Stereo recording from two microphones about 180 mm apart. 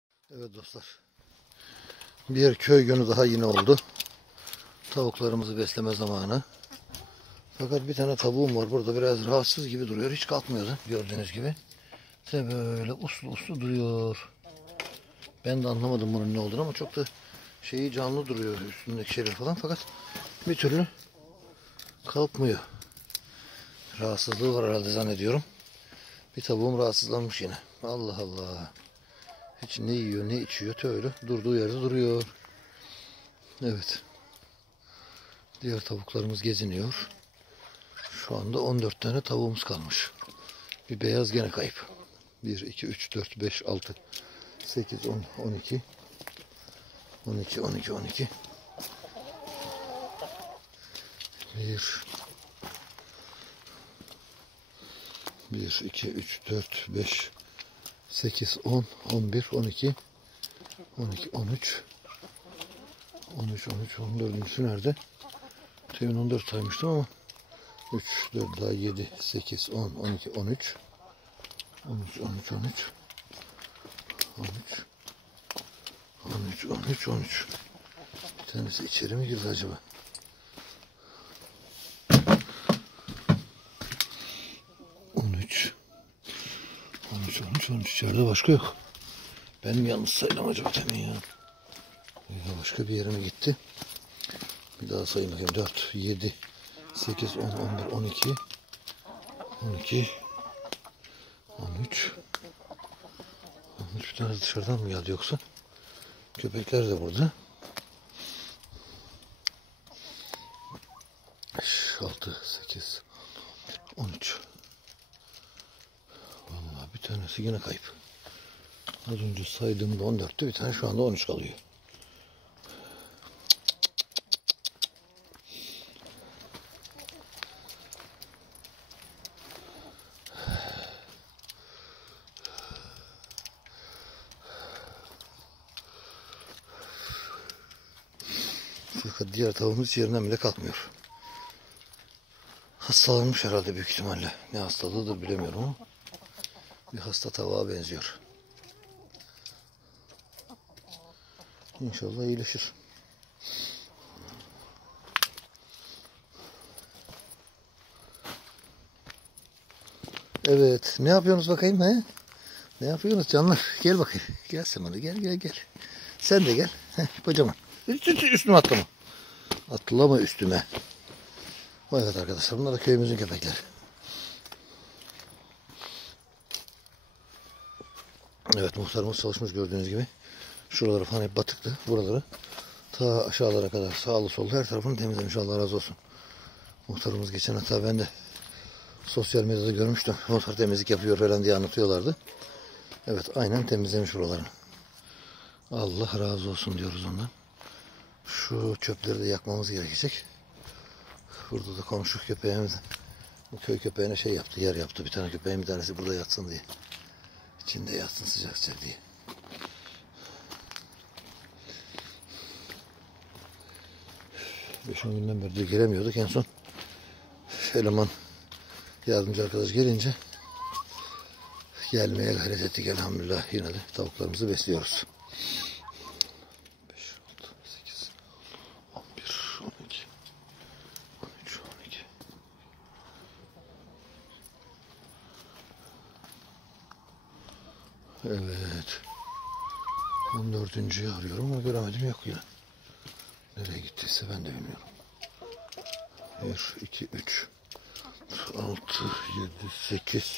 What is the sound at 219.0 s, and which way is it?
Speech, 25° right (ahead or behind).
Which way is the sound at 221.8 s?
20° right (ahead or behind).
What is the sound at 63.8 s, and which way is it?
Speech, 25° right (ahead or behind).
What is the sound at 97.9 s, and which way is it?
Speech, 30° right (ahead or behind).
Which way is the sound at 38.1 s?
15° right (ahead or behind).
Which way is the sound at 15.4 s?
Centre (ahead or behind).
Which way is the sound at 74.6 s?
25° right (ahead or behind).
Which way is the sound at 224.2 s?
25° right (ahead or behind).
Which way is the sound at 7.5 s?
20° right (ahead or behind).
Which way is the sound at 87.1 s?
50° right (ahead or behind).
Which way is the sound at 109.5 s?
15° right (ahead or behind).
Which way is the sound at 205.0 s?
10° right (ahead or behind).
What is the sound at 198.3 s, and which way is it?
Speech, 20° right (ahead or behind).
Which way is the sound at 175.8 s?
5° right (ahead or behind).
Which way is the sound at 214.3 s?
35° right (ahead or behind).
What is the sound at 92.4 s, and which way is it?
Speech, 30° right (ahead or behind).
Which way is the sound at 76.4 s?
15° right (ahead or behind).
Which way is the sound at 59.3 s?
25° right (ahead or behind).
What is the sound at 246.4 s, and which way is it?
Speech, 20° right (ahead or behind).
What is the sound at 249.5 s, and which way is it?
Speech, 15° left (ahead or behind).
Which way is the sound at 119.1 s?
40° right (ahead or behind).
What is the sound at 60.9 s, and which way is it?
Speech, 25° right (ahead or behind).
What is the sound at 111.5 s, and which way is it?
Whispering, 25° right (ahead or behind).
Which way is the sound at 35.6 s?
5° right (ahead or behind).